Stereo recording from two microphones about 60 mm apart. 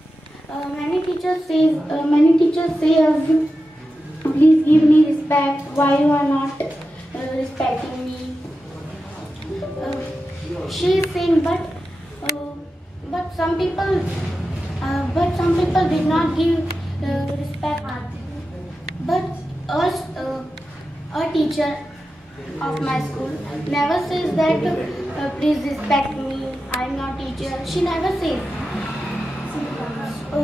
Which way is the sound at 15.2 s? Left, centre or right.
Centre.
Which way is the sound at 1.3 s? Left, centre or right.
Centre.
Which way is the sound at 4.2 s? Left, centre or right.
Left.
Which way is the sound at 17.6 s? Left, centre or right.
Centre.